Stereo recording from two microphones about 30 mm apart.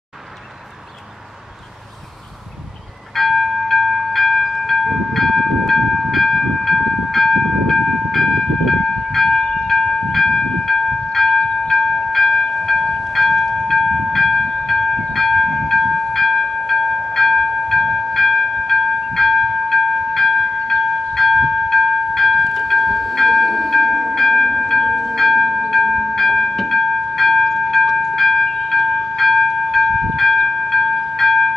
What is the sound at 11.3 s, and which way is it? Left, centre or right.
Wind chime, left.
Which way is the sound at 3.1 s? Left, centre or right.
Centre.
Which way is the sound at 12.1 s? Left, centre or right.
Centre.